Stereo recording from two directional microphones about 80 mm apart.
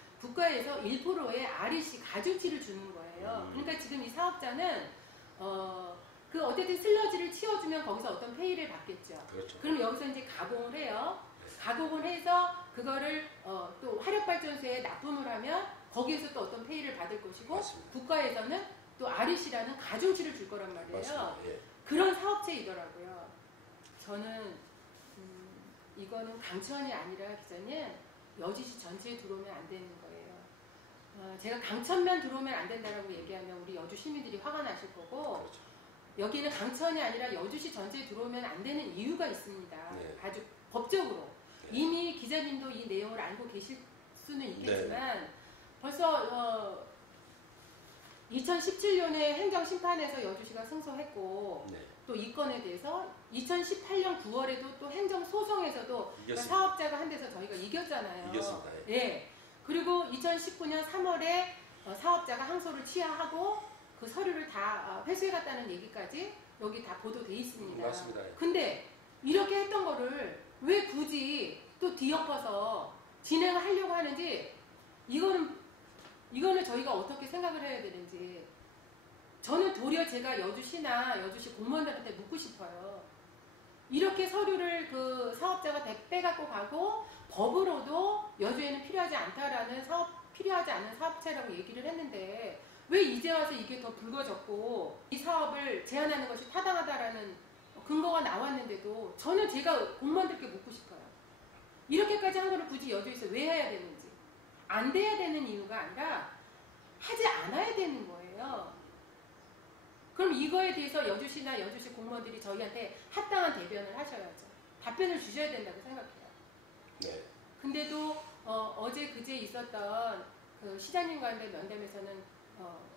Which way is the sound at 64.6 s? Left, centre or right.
Right.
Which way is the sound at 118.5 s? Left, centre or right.
Right.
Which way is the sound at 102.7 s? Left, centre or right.
Right.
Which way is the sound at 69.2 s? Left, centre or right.
Right.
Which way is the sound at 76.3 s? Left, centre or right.
Right.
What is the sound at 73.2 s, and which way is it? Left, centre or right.
A woman's voice, right.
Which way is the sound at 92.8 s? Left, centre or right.
Right.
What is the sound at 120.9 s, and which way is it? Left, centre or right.
A woman's voice, right.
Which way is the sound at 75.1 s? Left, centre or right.
Right.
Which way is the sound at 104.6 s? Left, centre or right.
Right.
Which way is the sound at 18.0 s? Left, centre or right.
Right.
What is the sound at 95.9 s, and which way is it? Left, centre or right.
Speech, right.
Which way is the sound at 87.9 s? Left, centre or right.
Right.